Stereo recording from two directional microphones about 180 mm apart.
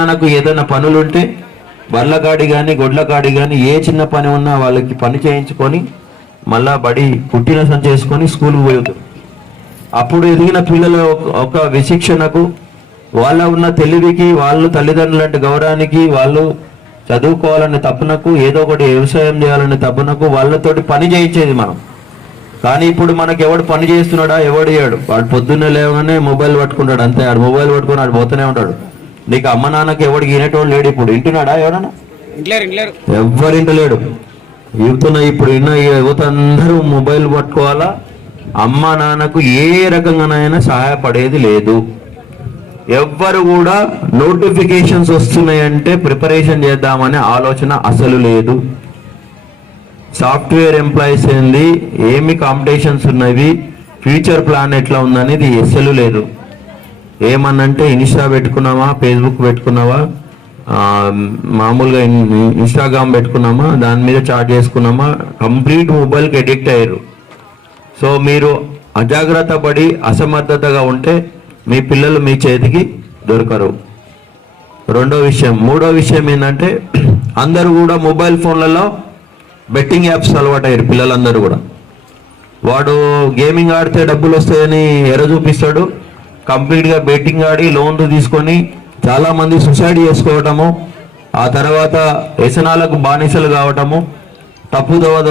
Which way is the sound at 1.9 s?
Centre (ahead or behind).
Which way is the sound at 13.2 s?
35° right (ahead or behind).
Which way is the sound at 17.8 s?
40° right (ahead or behind).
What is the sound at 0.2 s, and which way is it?
A man's voice, centre (ahead or behind).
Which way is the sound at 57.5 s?
Centre (ahead or behind).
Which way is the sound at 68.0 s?
Centre (ahead or behind).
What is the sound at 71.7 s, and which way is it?
A man's voice, centre (ahead or behind).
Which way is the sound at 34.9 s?
Centre (ahead or behind).